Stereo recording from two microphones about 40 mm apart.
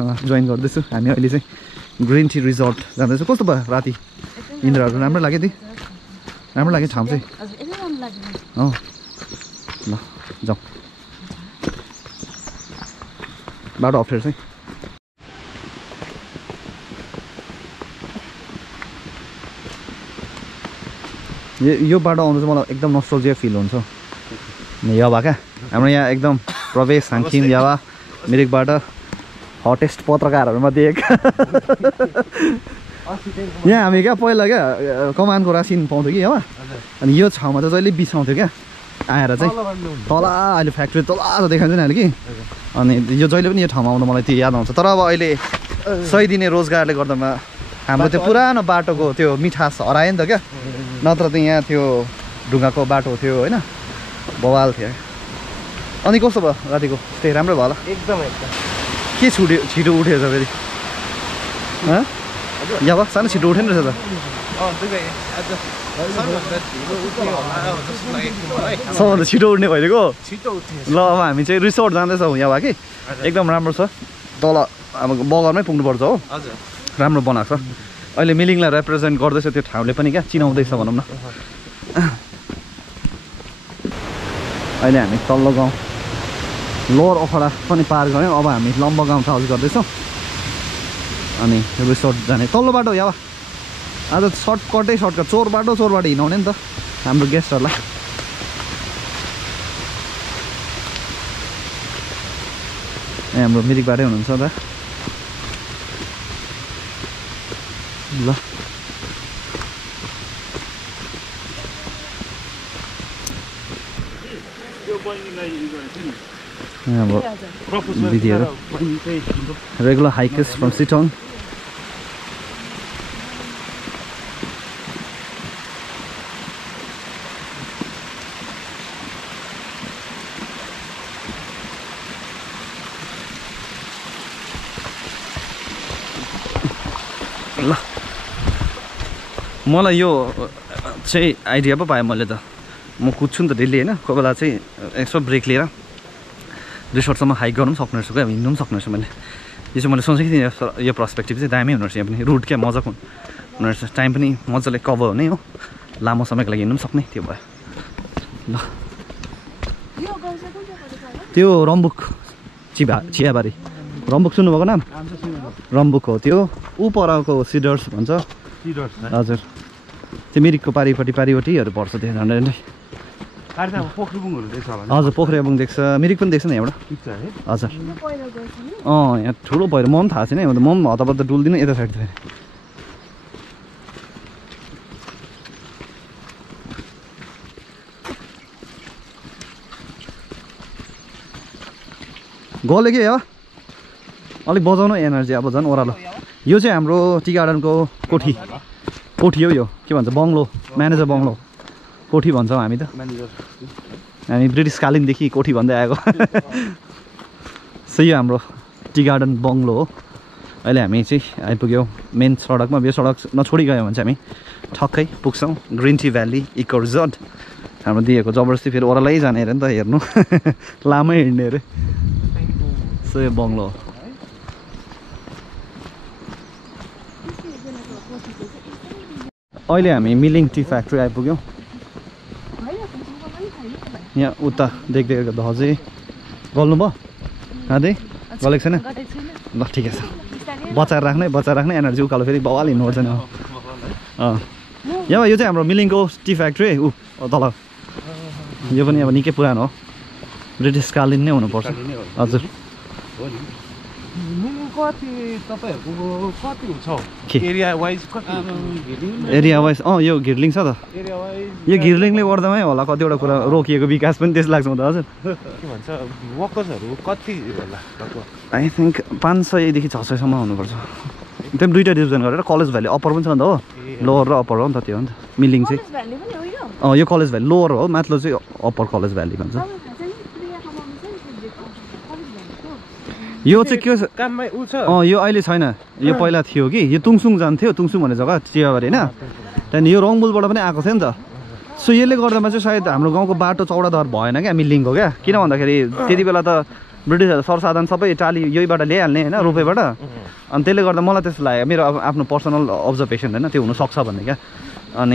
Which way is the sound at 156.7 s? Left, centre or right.
Left.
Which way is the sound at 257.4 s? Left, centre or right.
Left.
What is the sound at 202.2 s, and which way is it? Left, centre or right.
Speech, right.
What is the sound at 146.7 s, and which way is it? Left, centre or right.
Speech, centre.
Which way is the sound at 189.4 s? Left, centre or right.
Centre.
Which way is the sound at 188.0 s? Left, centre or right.
Centre.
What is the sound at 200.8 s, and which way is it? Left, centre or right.
Speech, right.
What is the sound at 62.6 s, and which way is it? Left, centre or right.
Speech, left.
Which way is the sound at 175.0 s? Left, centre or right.
Right.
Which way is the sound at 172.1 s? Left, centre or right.
Right.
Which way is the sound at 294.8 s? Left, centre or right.
Left.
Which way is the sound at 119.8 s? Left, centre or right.
Centre.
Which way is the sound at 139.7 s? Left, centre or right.
Centre.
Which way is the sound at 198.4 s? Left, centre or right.
Left.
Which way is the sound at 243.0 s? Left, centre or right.
Left.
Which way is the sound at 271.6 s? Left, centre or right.
Left.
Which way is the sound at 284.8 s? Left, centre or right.
Right.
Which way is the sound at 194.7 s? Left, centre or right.
Right.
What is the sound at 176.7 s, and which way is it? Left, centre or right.
Speech, left.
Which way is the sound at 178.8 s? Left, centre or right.
Right.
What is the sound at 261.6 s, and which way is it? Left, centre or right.
Speech, right.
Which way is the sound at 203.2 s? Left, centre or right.
Left.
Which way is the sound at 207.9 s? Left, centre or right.
Right.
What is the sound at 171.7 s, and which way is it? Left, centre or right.
Speech, right.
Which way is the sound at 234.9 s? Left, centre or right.
Centre.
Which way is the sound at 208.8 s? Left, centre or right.
Left.